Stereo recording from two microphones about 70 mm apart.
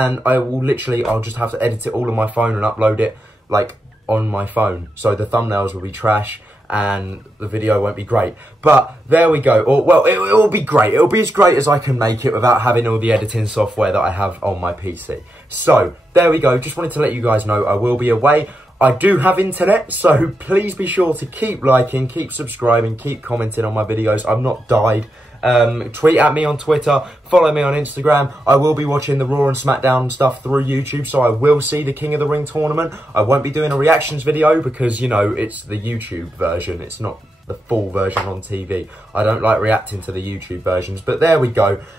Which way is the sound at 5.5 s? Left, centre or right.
Right.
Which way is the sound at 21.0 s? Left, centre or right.
Right.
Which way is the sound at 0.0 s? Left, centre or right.
Right.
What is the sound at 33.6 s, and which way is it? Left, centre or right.
Speech, right.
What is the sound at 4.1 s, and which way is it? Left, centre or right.
Speech, right.